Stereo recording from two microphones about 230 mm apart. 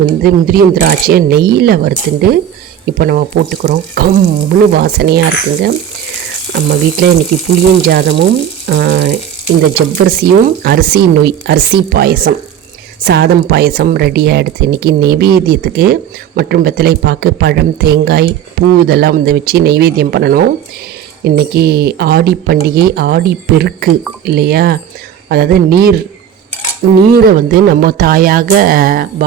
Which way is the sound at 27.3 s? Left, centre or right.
Right.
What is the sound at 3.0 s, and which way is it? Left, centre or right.
Speech, right.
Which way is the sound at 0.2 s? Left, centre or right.
Right.